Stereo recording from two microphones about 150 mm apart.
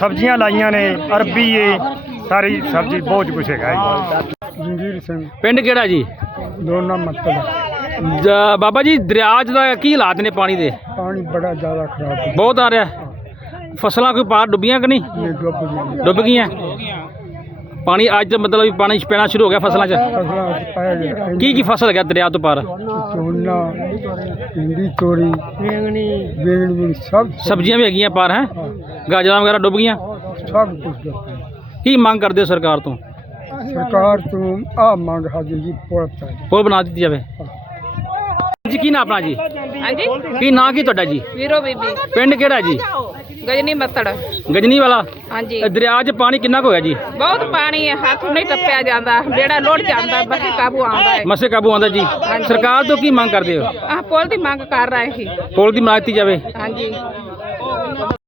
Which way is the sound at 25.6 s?
60° right (ahead or behind).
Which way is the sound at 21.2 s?
5° left (ahead or behind).